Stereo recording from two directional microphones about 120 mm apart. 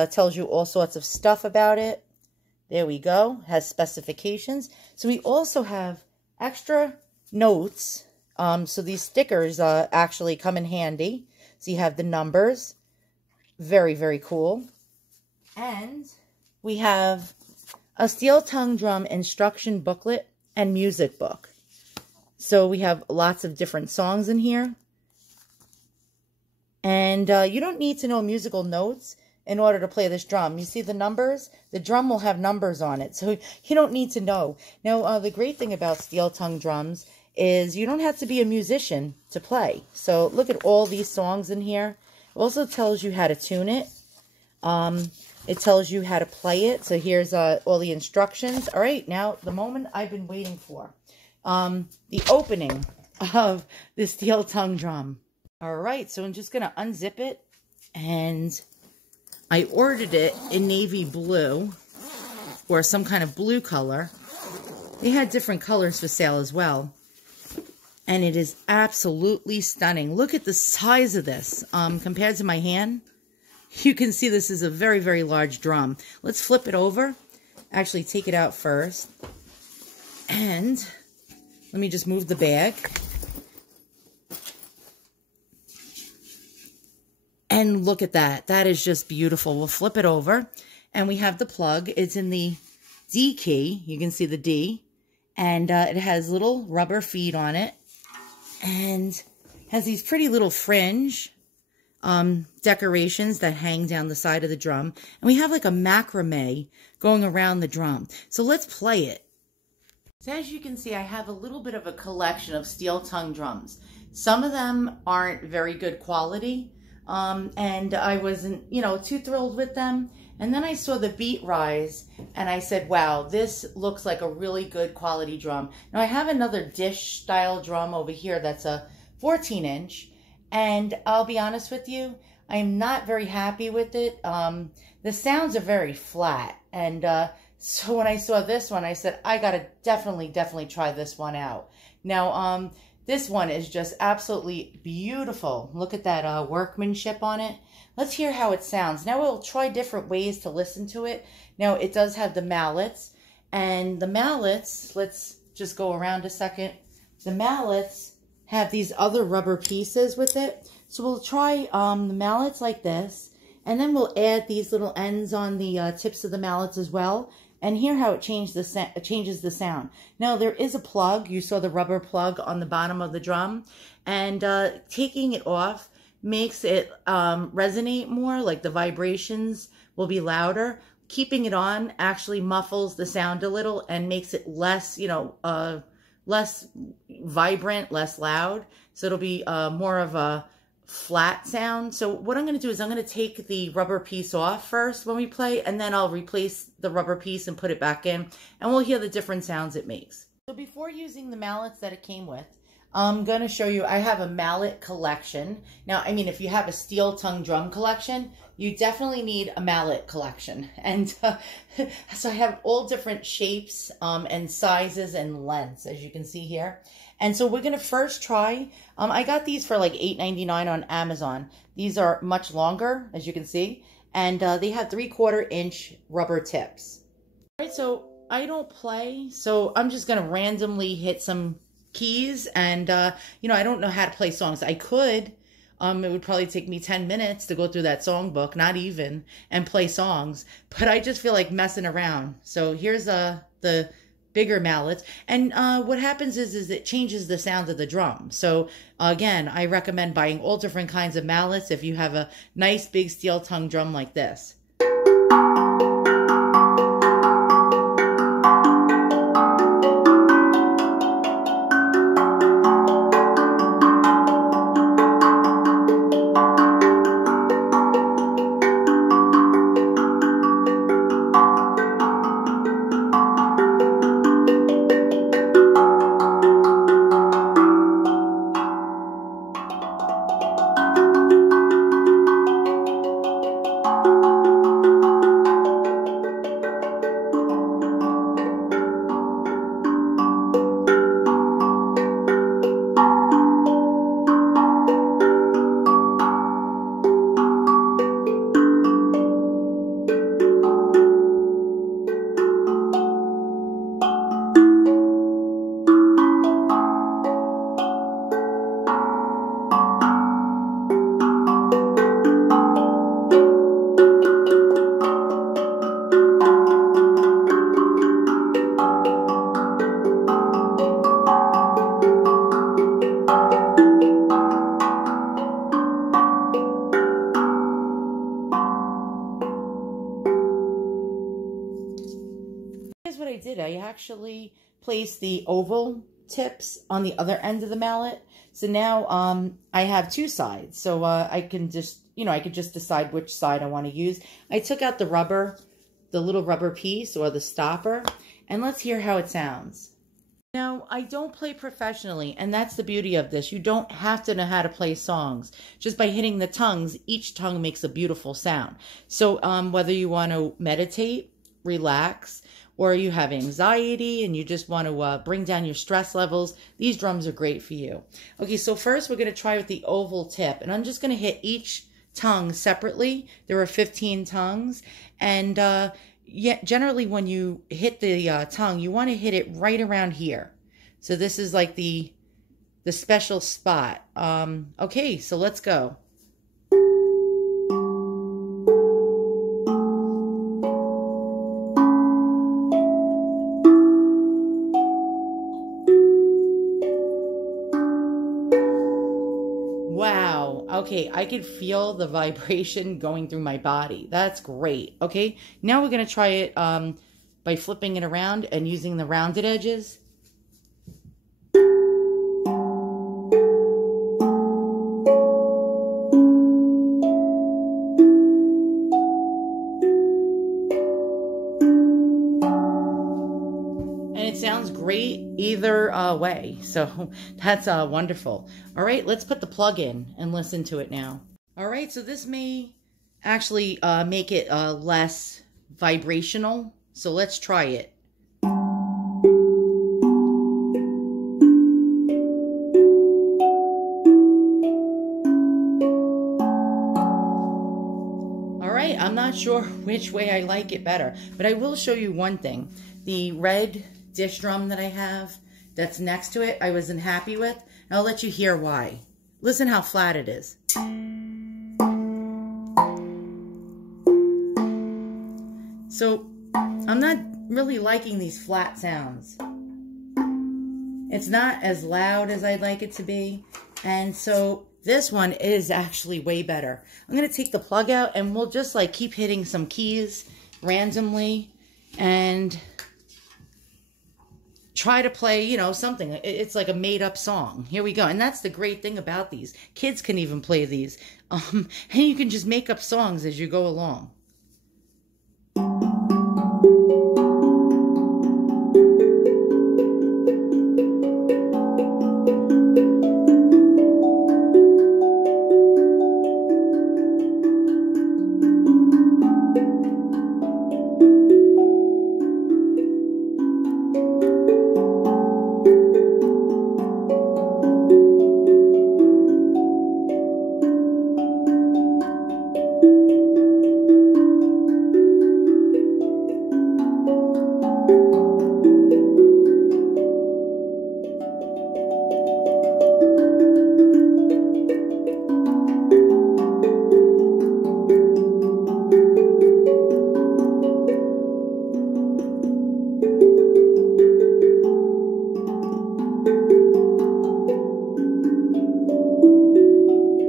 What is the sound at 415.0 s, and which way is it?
Music, 25° right (ahead or behind).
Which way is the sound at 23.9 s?
20° right (ahead or behind).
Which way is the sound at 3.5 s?
5° left (ahead or behind).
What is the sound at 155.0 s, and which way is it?
Speech, 15° right (ahead or behind).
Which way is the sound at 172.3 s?
5° right (ahead or behind).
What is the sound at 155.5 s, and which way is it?
Speech, 5° right (ahead or behind).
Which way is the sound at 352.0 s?
60° right (ahead or behind).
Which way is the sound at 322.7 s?
15° right (ahead or behind).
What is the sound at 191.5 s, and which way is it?
A woman's voice, 5° right (ahead or behind).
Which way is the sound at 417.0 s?
Centre (ahead or behind).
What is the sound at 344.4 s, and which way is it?
Speech, centre (ahead or behind).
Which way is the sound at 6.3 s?
10° left (ahead or behind).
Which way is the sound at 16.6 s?
5° right (ahead or behind).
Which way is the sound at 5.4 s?
10° right (ahead or behind).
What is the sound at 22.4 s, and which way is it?
Speech, 15° right (ahead or behind).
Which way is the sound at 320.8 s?
Centre (ahead or behind).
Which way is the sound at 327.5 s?
10° left (ahead or behind).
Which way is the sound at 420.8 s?
10° right (ahead or behind).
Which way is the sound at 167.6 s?
15° right (ahead or behind).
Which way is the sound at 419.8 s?
Centre (ahead or behind).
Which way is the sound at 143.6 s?
5° left (ahead or behind).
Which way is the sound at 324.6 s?
Centre (ahead or behind).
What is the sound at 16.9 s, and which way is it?
Speech, 20° right (ahead or behind).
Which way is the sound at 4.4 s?
30° right (ahead or behind).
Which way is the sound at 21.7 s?
Centre (ahead or behind).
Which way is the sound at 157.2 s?
25° right (ahead or behind).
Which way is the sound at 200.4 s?
10° right (ahead or behind).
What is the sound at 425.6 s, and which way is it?
A woman's voice, centre (ahead or behind).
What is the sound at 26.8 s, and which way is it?
A woman's voice, 20° right (ahead or behind).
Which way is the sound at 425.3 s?
15° right (ahead or behind).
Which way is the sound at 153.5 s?
25° right (ahead or behind).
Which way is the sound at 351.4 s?
5° right (ahead or behind).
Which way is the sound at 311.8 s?
5° left (ahead or behind).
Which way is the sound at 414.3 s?
10° right (ahead or behind).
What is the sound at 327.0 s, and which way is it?
Music, centre (ahead or behind).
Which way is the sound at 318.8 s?
Centre (ahead or behind).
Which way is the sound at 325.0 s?
5° right (ahead or behind).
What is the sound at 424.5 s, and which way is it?
Music, 70° right (ahead or behind).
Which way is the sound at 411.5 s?
5° right (ahead or behind).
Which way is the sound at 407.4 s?
45° right (ahead or behind).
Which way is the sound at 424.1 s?
50° right (ahead or behind).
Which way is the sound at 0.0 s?
10° left (ahead or behind).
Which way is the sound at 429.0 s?
60° right (ahead or behind).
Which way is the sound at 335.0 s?
20° right (ahead or behind).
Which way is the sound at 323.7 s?
Centre (ahead or behind).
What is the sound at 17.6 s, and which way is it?
Speech, 5° right (ahead or behind).